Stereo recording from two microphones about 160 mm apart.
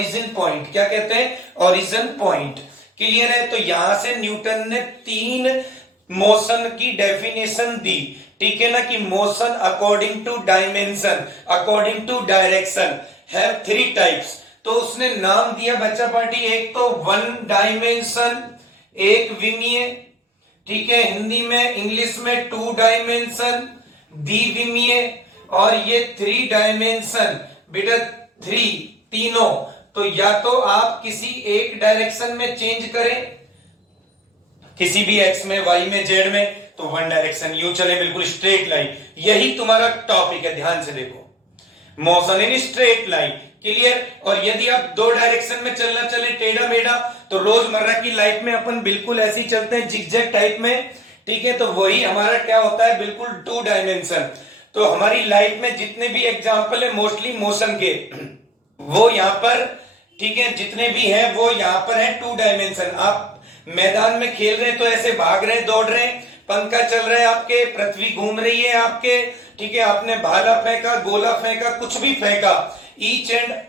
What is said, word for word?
Origin point, क्या कहते हैं, ओरिजिन पॉइंट। क्लियर है। तो यहां से न्यूटन ने तीन मोशन की डेफिनेशन दी, ठीक है ना, कि motion according to dimension, according to direction have three types. तो उसने नाम दिया बच्चा पार्टी, एक तो वन डायमेंशन, एक विमीय, ठीक है, हिंदी में, इंग्लिश में टू डायमेंशन, द्विविमीय, और ये थ्री डायमेंशन बेटा थ्री, तीनों। तो या तो आप किसी एक डायरेक्शन में चेंज करें, किसी भी एक्स में, वाई में, जेड में, तो वन डायरेक्शन यू चले बिल्कुल स्ट्रेट लाइन। यही तुम्हारा टॉपिक है, ध्यान से देखो, motion in straight line. Clear. और यदि आप दो डायरेक्शन में चलना चले टेढ़ा मेढ़ा, तो रोजमर्रा की लाइफ में अपन बिल्कुल ऐसे ही चलते हैं जिगजैग टाइप में, ठीक है। तो वही हमारा क्या होता है, बिल्कुल टू डायमेंशन। तो हमारी लाइफ में जितने भी एग्जाम्पल है मोस्टली मोशन के, वो यहाँ पर, ठीक है, जितने भी हैं वो यहाँ पर है टू डायमेंशन। आप मैदान में खेल रहे हैं तो ऐसे भाग रहे हैं, दौड़ रहे हैं, पंखा चल रहा है आपके, पृथ्वी घूम रही है आपके, ठीक है, आपने भाला फेंका, गोला फेंका, कुछ भी फेंका, ईच एंड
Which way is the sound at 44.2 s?
Centre (ahead or behind).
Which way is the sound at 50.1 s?
20° left (ahead or behind).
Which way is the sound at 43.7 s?
20° left (ahead or behind).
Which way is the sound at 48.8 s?
15° right (ahead or behind).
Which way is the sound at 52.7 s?
Centre (ahead or behind).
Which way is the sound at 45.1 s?
20° left (ahead or behind).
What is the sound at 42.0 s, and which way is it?
A man's voice, 20° left (ahead or behind).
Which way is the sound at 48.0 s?
20° left (ahead or behind).